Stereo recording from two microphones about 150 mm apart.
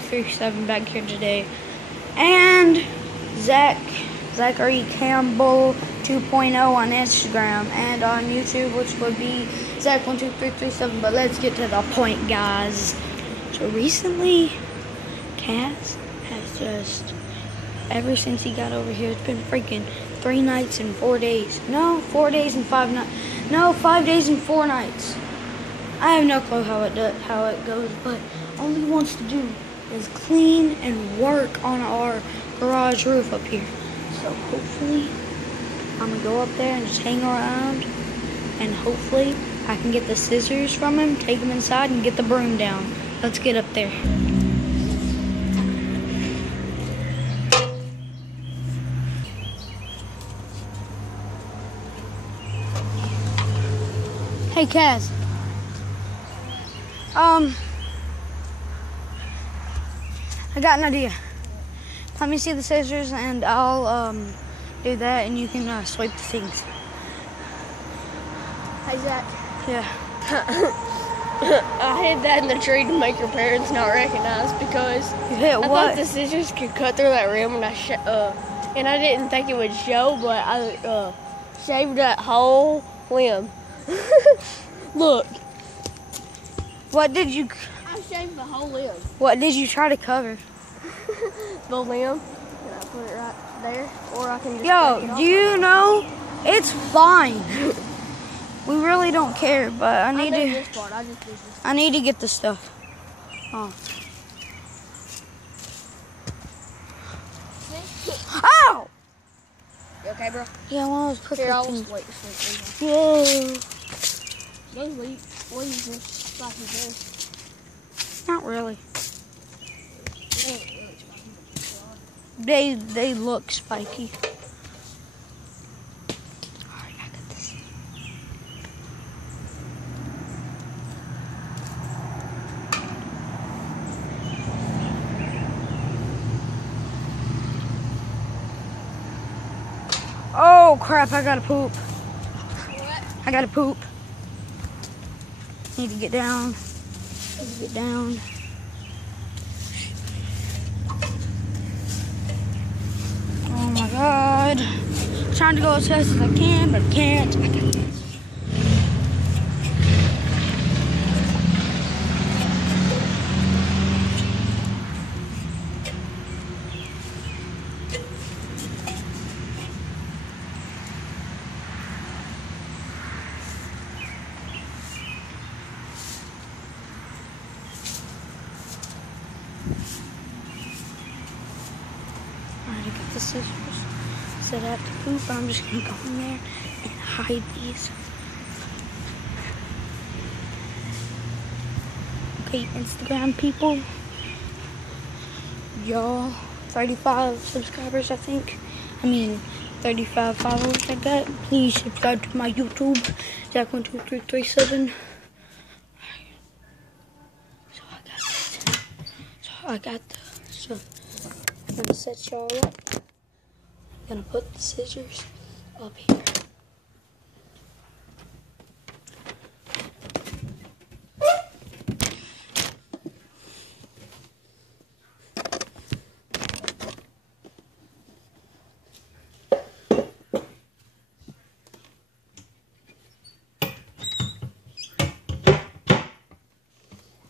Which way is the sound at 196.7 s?
20° left (ahead or behind).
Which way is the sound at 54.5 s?
30° left (ahead or behind).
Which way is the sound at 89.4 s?
15° left (ahead or behind).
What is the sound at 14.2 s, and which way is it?
A woman's voice, 10° left (ahead or behind).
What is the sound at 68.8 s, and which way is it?
Speech, 20° right (ahead or behind).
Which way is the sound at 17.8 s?
10° left (ahead or behind).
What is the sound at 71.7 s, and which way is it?
Speech, 15° right (ahead or behind).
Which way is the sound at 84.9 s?
30° left (ahead or behind).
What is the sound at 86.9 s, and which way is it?
Speech, centre (ahead or behind).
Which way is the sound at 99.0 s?
10° left (ahead or behind).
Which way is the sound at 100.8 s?
15° right (ahead or behind).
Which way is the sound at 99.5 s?
Centre (ahead or behind).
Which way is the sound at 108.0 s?
35° left (ahead or behind).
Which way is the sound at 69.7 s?
Centre (ahead or behind).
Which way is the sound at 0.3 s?
15° left (ahead or behind).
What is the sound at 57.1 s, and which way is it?
Speech, 25° left (ahead or behind).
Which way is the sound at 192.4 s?
15° left (ahead or behind).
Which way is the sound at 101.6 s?
30° left (ahead or behind).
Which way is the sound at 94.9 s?
10° left (ahead or behind).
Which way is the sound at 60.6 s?
15° left (ahead or behind).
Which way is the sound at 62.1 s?
10° left (ahead or behind).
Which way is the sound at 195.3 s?
20° left (ahead or behind).